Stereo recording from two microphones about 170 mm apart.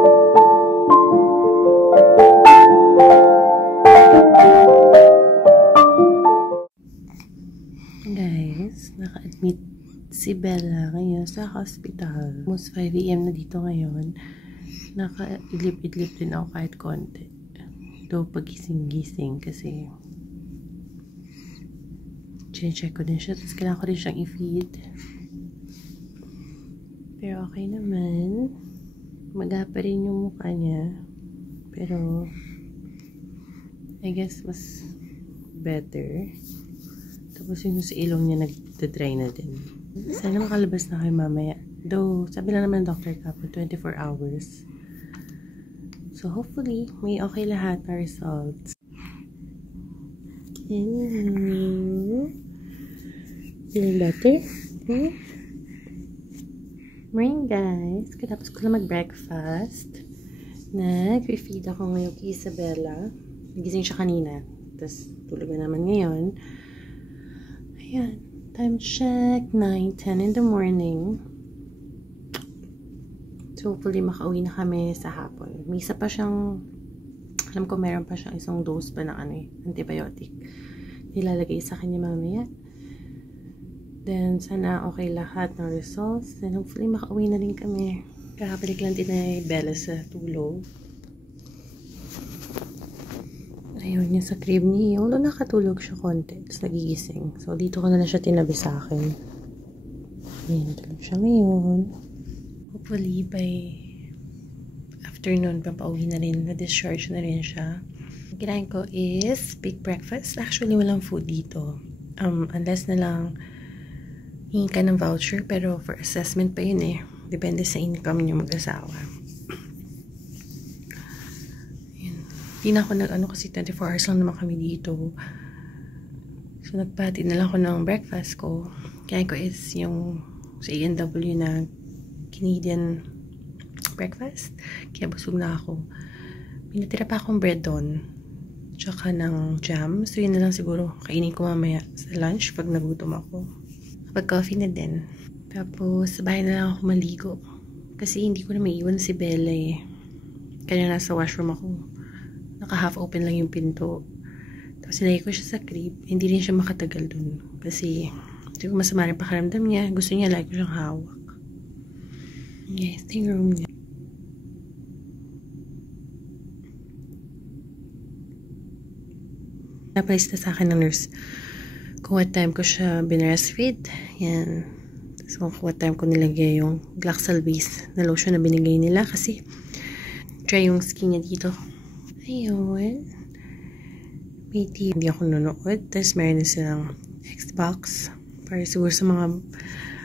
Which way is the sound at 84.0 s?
Centre (ahead or behind).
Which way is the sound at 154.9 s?
5° right (ahead or behind).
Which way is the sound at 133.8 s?
Centre (ahead or behind).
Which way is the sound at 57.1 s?
5° left (ahead or behind).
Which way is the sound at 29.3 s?
5° left (ahead or behind).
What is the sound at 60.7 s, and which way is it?
Speech, centre (ahead or behind).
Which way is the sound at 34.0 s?
5° left (ahead or behind).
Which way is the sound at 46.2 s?
Centre (ahead or behind).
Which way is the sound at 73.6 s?
Centre (ahead or behind).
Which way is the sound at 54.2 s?
35° right (ahead or behind).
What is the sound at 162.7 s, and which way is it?
Speech, 5° right (ahead or behind).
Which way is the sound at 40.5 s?
Centre (ahead or behind).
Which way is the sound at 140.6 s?
10° left (ahead or behind).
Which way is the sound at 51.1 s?
10° right (ahead or behind).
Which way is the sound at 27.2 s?
5° left (ahead or behind).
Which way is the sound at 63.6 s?
5° left (ahead or behind).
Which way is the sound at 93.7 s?
10° right (ahead or behind).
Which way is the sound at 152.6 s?
5° right (ahead or behind).